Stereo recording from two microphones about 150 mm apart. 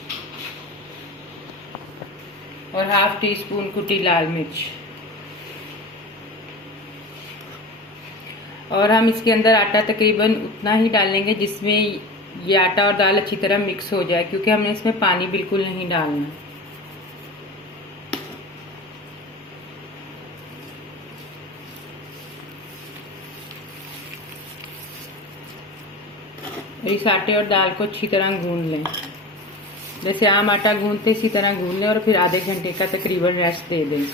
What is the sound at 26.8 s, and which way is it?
A woman's voice, 35° left (ahead or behind).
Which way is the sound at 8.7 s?
25° left (ahead or behind).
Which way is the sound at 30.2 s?
30° left (ahead or behind).